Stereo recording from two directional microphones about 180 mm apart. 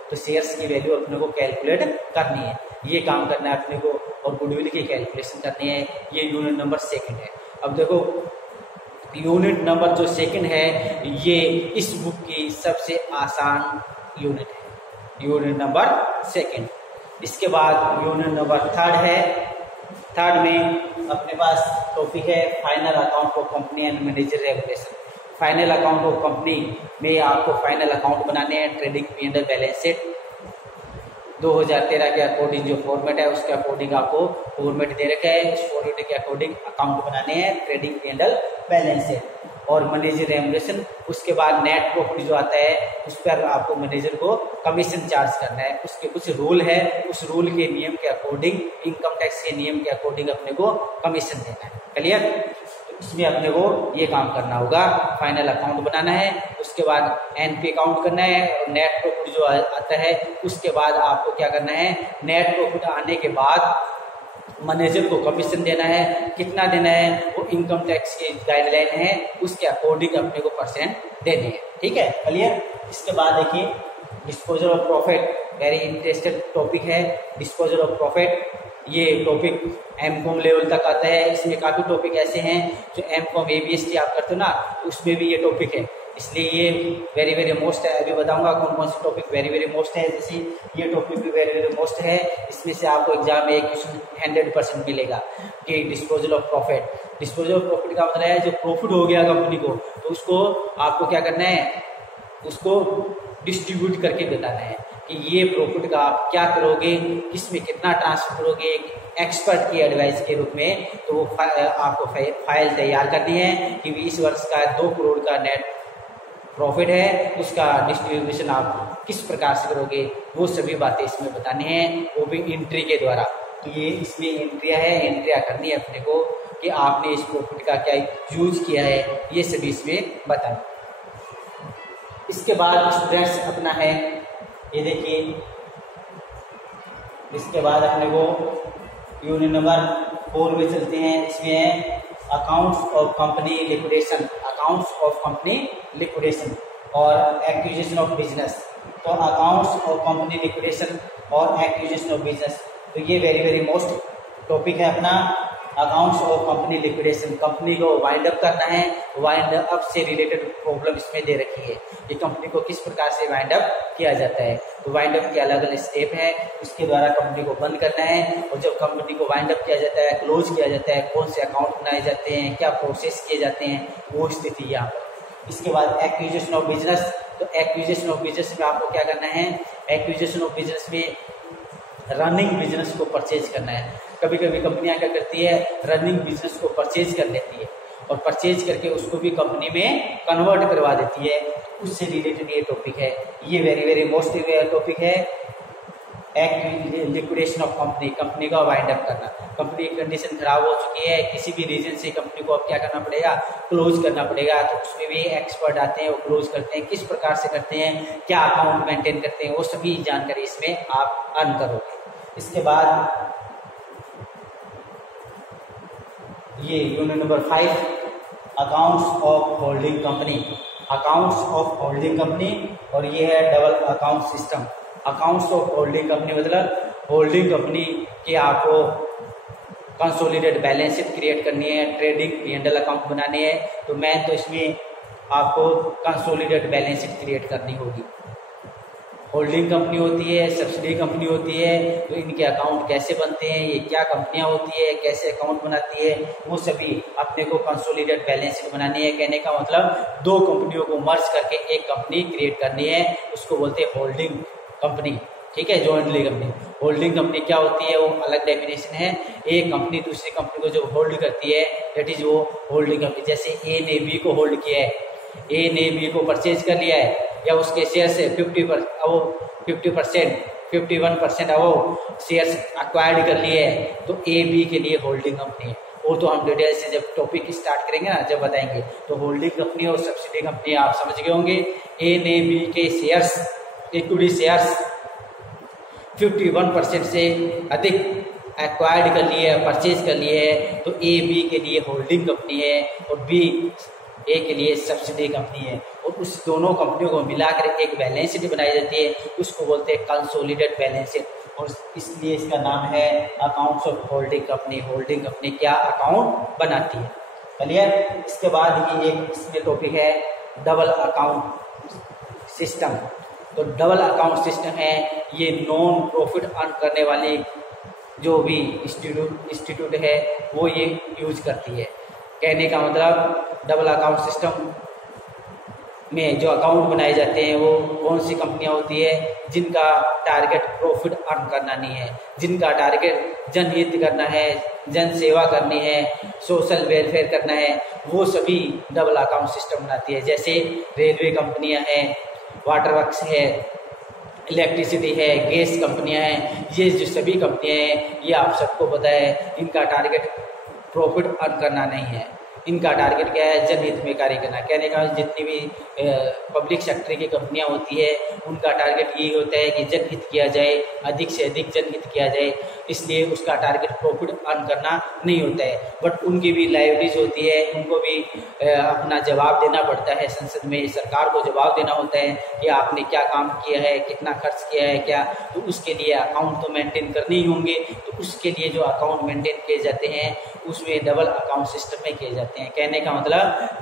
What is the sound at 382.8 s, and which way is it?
A man's voice, centre (ahead or behind).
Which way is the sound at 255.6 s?
5° right (ahead or behind).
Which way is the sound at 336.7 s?
5° right (ahead or behind).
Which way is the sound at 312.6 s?
15° right (ahead or behind).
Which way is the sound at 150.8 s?
10° right (ahead or behind).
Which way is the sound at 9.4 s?
5° right (ahead or behind).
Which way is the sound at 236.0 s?
10° right (ahead or behind).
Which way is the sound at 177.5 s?
10° right (ahead or behind).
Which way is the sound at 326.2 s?
Centre (ahead or behind).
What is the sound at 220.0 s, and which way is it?
A man's voice, 15° right (ahead or behind).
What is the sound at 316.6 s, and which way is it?
A man's voice, 5° right (ahead or behind).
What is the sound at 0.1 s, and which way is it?
A man's voice, 15° right (ahead or behind).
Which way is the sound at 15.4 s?
5° right (ahead or behind).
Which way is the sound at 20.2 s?
10° right (ahead or behind).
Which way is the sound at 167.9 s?
10° right (ahead or behind).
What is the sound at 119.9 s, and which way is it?
A man's voice, 5° right (ahead or behind).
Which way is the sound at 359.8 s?
Centre (ahead or behind).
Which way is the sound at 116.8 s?
5° right (ahead or behind).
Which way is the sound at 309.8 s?
15° right (ahead or behind).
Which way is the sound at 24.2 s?
10° right (ahead or behind).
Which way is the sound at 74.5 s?
10° right (ahead or behind).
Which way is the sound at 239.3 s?
10° right (ahead or behind).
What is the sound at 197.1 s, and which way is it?
A man's voice, 10° right (ahead or behind).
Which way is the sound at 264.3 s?
5° right (ahead or behind).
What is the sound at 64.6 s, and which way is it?
A man's voice, 5° right (ahead or behind).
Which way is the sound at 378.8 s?
Centre (ahead or behind).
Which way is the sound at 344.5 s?
Centre (ahead or behind).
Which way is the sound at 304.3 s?
10° right (ahead or behind).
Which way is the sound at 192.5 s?
10° right (ahead or behind).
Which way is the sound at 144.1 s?
15° right (ahead or behind).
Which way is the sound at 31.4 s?
10° right (ahead or behind).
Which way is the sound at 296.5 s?
10° right (ahead or behind).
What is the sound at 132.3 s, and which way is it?
A man's voice, 15° right (ahead or behind).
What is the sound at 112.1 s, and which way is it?
A man's voice, 5° right (ahead or behind).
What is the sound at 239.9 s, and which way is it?
A man's voice, 10° right (ahead or behind).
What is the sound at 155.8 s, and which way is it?
A man's voice, 5° right (ahead or behind).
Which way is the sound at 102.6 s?
10° right (ahead or behind).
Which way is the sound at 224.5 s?
15° right (ahead or behind).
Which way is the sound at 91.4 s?
15° right (ahead or behind).